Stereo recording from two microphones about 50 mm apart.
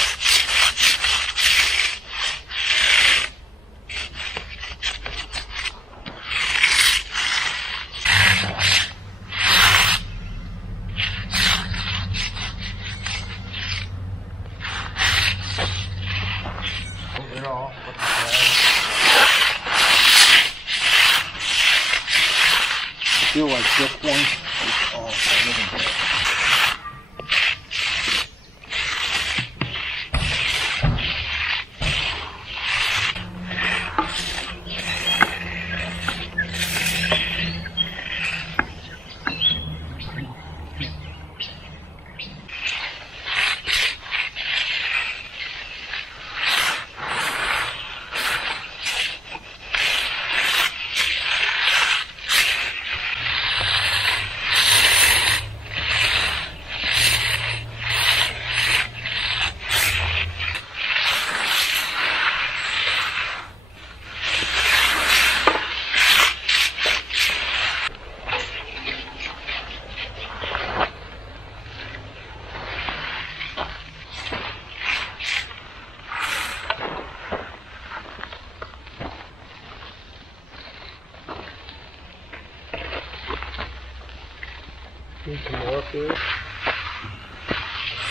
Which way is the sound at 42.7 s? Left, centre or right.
Centre.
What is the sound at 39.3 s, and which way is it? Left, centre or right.
Bird, left.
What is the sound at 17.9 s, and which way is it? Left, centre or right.
Rub, centre.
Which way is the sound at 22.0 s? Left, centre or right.
Centre.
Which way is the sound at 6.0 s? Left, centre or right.
Centre.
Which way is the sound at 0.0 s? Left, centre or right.
Centre.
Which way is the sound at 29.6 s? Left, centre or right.
Centre.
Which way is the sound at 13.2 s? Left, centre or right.
Centre.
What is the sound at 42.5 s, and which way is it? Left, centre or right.
Vehicle, centre.